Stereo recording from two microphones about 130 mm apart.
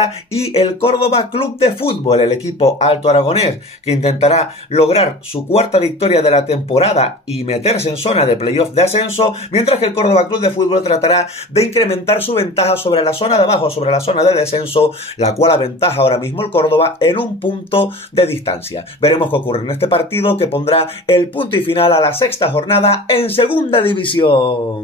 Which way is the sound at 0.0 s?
50° left (ahead or behind).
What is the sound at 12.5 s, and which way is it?
Speech, 50° left (ahead or behind).